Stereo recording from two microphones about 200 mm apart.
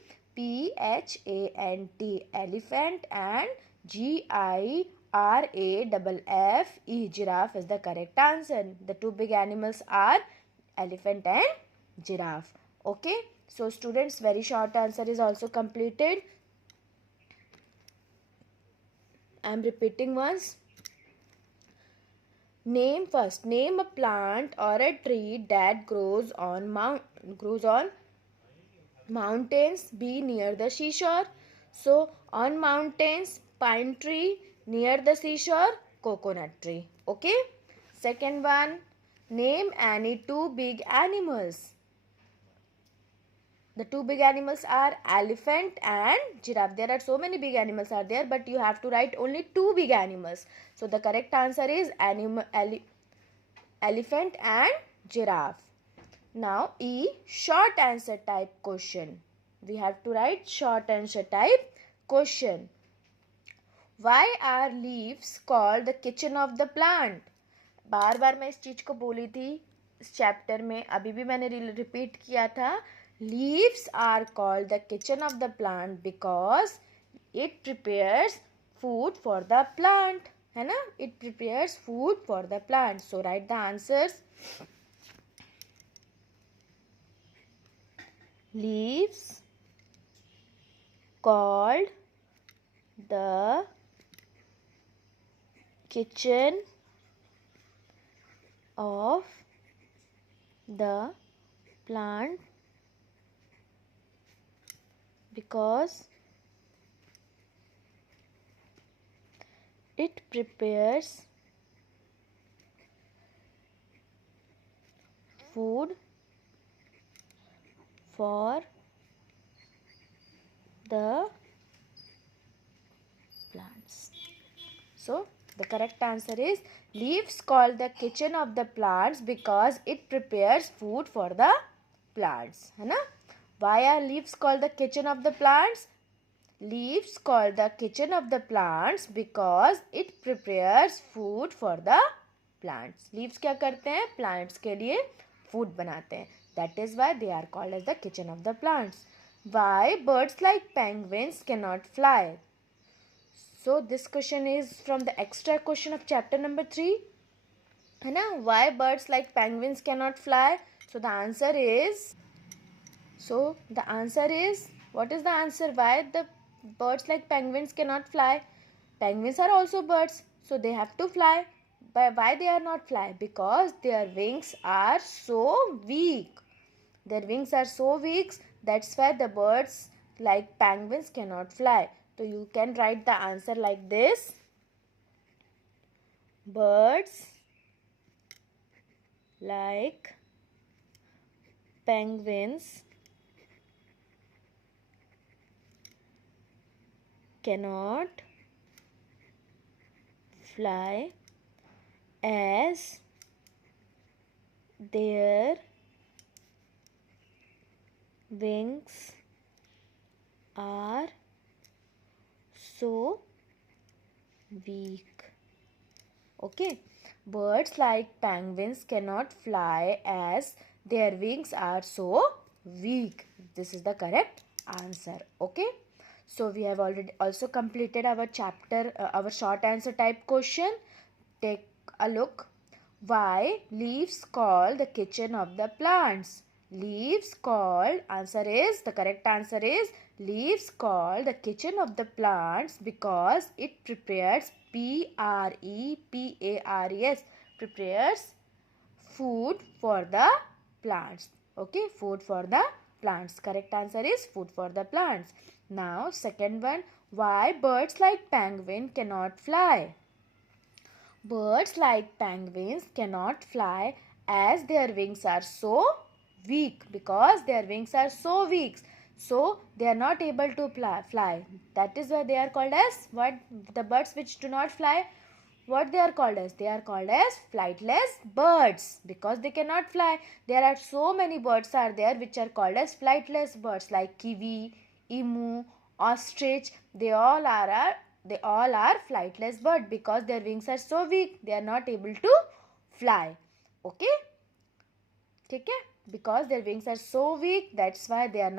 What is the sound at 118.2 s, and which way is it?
Speech, 20° right (ahead or behind).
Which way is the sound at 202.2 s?
35° right (ahead or behind).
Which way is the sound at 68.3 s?
45° right (ahead or behind).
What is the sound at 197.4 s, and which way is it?
Speech, 30° right (ahead or behind).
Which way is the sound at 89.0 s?
20° right (ahead or behind).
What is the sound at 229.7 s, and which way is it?
A woman's voice, 15° right (ahead or behind).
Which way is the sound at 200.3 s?
35° right (ahead or behind).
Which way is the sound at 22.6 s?
25° right (ahead or behind).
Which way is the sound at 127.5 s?
15° right (ahead or behind).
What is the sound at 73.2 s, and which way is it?
Speech, 20° right (ahead or behind).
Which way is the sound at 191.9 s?
30° right (ahead or behind).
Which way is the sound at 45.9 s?
20° right (ahead or behind).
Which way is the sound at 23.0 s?
20° right (ahead or behind).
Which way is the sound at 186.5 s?
30° right (ahead or behind).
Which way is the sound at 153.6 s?
15° right (ahead or behind).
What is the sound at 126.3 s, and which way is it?
A woman's voice, 20° left (ahead or behind).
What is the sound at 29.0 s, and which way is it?
A woman's voice, 20° right (ahead or behind).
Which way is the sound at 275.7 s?
15° right (ahead or behind).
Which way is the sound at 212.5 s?
35° right (ahead or behind).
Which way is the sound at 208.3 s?
35° right (ahead or behind).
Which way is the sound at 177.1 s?
20° right (ahead or behind).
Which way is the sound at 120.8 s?
25° right (ahead or behind).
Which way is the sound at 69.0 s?
45° right (ahead or behind).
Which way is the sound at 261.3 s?
20° right (ahead or behind).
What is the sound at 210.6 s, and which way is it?
Speech, 30° right (ahead or behind).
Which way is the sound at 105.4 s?
20° right (ahead or behind).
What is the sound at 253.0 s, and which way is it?
A woman's voice, 15° right (ahead or behind).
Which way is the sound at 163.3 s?
20° right (ahead or behind).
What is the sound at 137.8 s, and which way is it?
A woman's voice, 15° right (ahead or behind).